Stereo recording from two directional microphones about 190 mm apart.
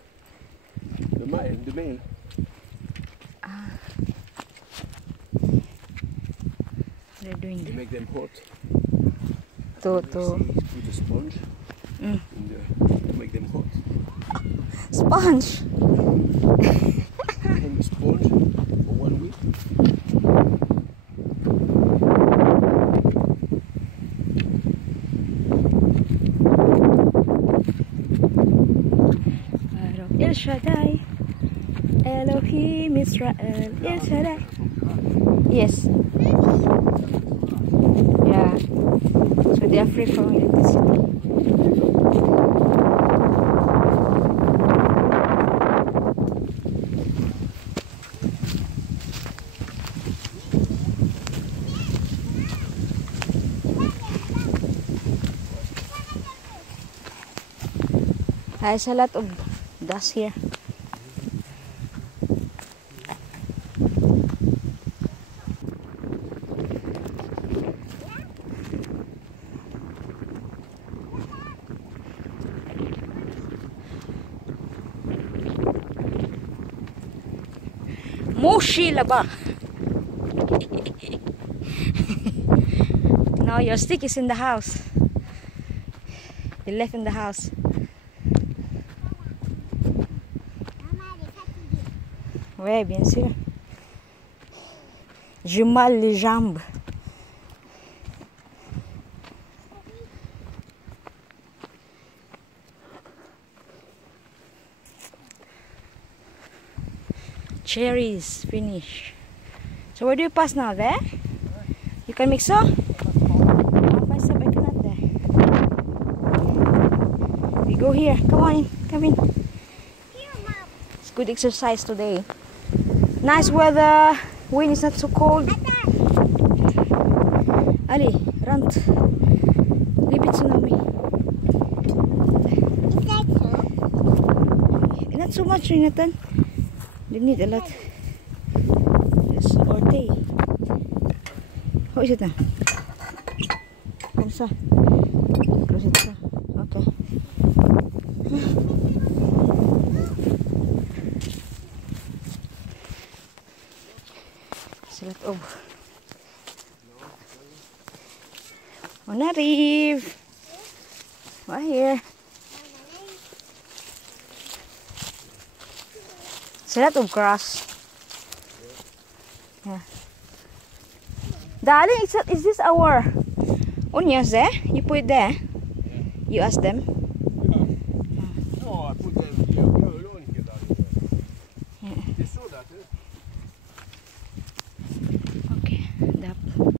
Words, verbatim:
Lumayan, dumain. Ah. They're doing they make them hot. To, to. With a sponge. Mm. And, uh, to make them hot. Sponge? And the sponge for one week. El Shaddai, Elohim Israel, El Shaddai. Yes. Yeah. So they are free from electricity. There's a lot of dust here. Moshi laba. No, your stick is in the house. You left in the house. Ouais, bien sûr. J'ai mal les jambes. Cherries, finish. So where do you pass now? There? You can mix up? Myself, I cannot there. We go here. Come on in. Come in. It's good exercise today. Nice weather, wind is not so cold. Ali, run. Leave it to me. Is that so? Not so much, Jonathan. They need a lot. Yes, orte. How is it now? Comme ça. Close it ça. Okay. Select over. On arrive. Right here. It's a lot of grass. Yeah. Darling, is, is this our onions there? You put it there? Yeah. You ask them? Yeah. No, I put them here alone here, darling. Yeah. You saw that, eh? Okay. That.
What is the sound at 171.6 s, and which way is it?
Speech, 10° left (ahead or behind).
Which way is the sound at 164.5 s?
5° right (ahead or behind).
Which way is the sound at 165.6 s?
Centre (ahead or behind).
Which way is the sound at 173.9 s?
5° right (ahead or behind).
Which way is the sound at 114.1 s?
5° left (ahead or behind).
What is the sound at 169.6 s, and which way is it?
Speech, centre (ahead or behind).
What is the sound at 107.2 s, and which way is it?
Speech, centre (ahead or behind).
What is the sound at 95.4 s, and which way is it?
Speech, 15° left (ahead or behind).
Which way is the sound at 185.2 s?
5° right (ahead or behind).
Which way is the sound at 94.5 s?
20° left (ahead or behind).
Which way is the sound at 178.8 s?
15° left (ahead or behind).